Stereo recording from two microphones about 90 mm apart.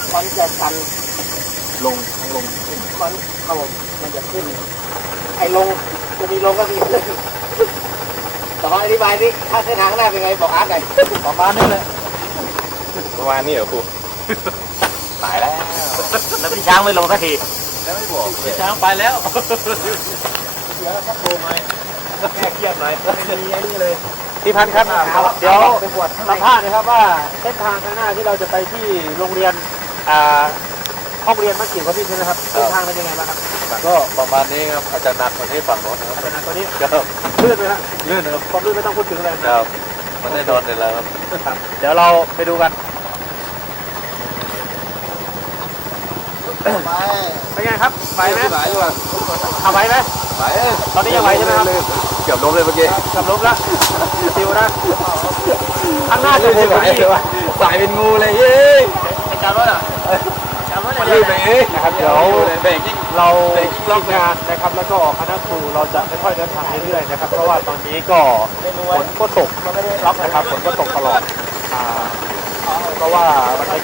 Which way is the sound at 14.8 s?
15° left (ahead or behind).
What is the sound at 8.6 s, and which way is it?
Speech, 25° left (ahead or behind).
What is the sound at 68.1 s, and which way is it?
Speech, 5° left (ahead or behind).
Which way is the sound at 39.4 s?
15° left (ahead or behind).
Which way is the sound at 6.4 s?
20° left (ahead or behind).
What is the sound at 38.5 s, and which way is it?
Speech, centre (ahead or behind).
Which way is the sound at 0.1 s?
30° left (ahead or behind).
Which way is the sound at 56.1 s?
5° left (ahead or behind).